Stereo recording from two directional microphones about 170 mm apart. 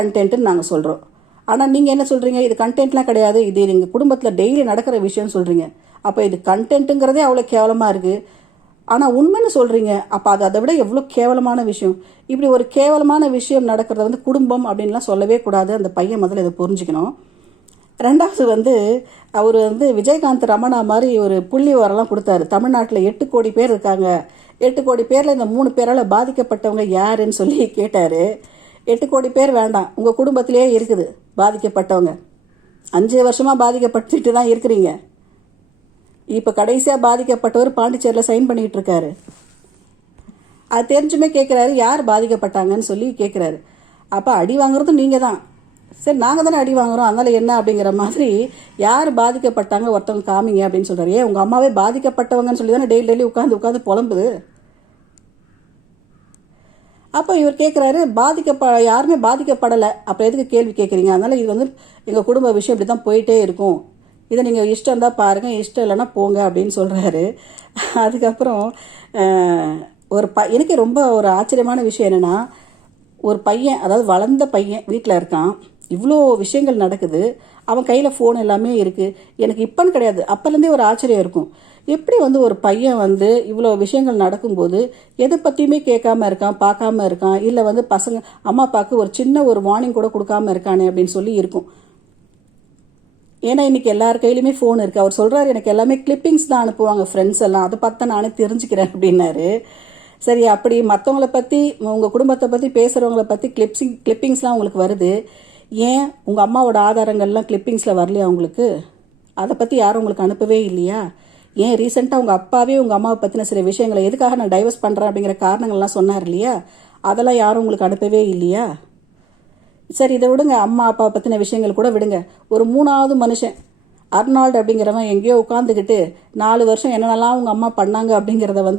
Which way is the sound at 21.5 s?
30° right (ahead or behind).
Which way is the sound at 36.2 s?
30° right (ahead or behind).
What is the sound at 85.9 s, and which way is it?
Speech, 30° right (ahead or behind).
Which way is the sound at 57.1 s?
30° right (ahead or behind).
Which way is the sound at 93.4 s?
30° right (ahead or behind).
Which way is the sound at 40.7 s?
30° right (ahead or behind).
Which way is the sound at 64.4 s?
30° right (ahead or behind).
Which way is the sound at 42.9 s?
30° right (ahead or behind).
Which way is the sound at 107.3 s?
30° right (ahead or behind).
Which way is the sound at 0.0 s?
30° right (ahead or behind).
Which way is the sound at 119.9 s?
30° right (ahead or behind).